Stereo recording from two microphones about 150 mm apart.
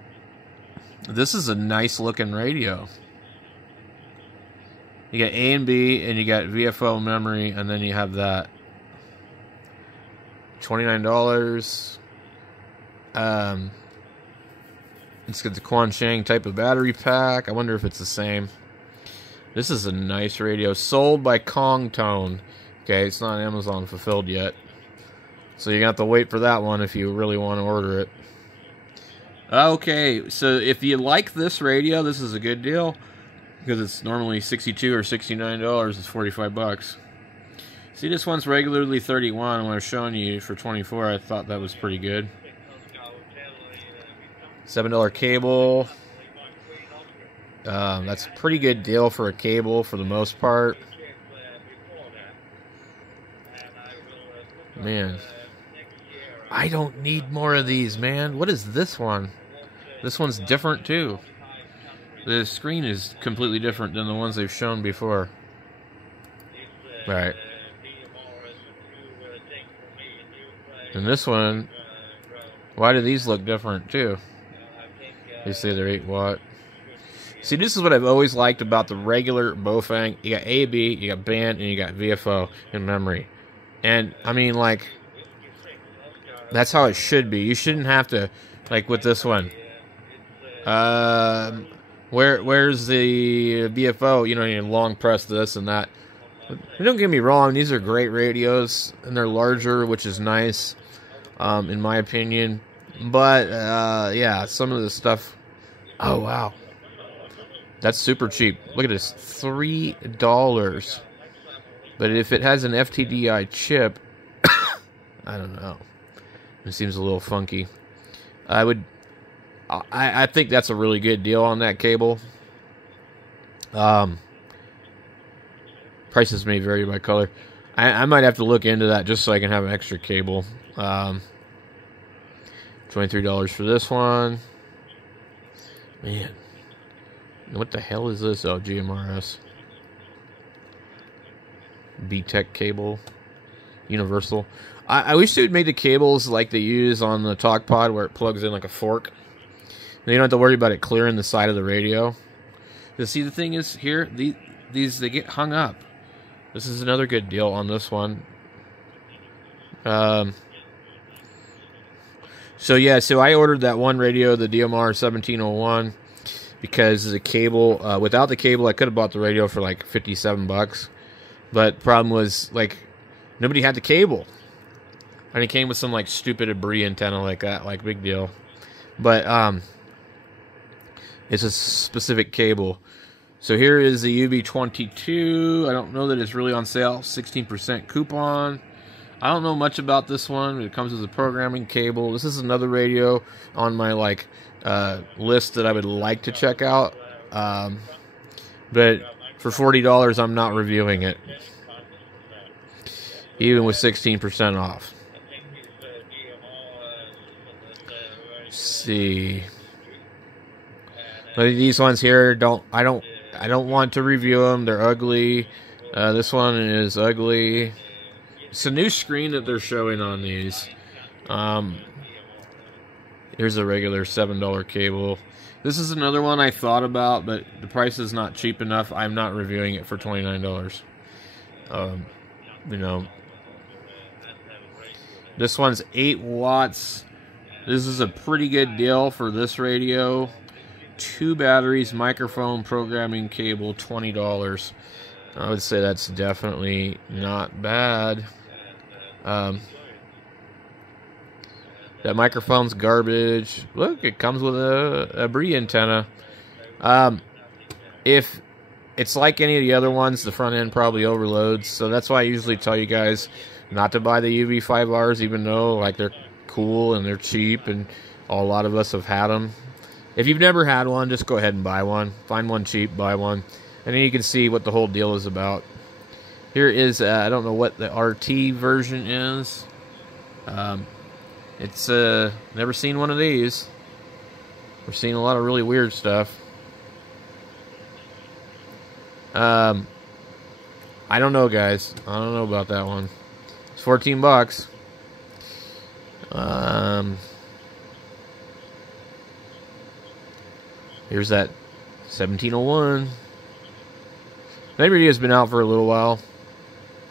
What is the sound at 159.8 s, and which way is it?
Speech, 20° right (ahead or behind).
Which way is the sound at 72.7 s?
20° right (ahead or behind).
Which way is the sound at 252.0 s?
30° right (ahead or behind).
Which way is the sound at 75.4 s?
20° right (ahead or behind).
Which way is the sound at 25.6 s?
20° right (ahead or behind).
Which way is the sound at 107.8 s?
25° right (ahead or behind).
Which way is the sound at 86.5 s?
25° right (ahead or behind).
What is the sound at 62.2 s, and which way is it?
A man's voice, 10° right (ahead or behind).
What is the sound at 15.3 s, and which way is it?
Speech, 25° right (ahead or behind).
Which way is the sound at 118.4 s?
25° right (ahead or behind).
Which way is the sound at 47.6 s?
20° right (ahead or behind).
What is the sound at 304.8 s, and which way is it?
Speech, 20° right (ahead or behind).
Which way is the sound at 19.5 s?
20° right (ahead or behind).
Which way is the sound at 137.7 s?
25° right (ahead or behind).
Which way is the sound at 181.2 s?
25° right (ahead or behind).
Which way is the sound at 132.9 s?
25° right (ahead or behind).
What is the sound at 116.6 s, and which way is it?
Speech, 20° right (ahead or behind).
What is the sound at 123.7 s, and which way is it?
A man's voice, 25° right (ahead or behind).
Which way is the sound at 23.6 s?
25° right (ahead or behind).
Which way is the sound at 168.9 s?
10° right (ahead or behind).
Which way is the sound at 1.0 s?
20° right (ahead or behind).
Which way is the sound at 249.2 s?
20° right (ahead or behind).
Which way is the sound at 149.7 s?
25° right (ahead or behind).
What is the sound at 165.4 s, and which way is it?
Speech, 20° right (ahead or behind).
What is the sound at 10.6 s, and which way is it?
Speech, 20° right (ahead or behind).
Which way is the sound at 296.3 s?
25° right (ahead or behind).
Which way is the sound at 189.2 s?
5° right (ahead or behind).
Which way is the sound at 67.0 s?
25° right (ahead or behind).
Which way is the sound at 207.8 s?
55° right (ahead or behind).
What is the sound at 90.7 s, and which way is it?
Speech, 20° right (ahead or behind).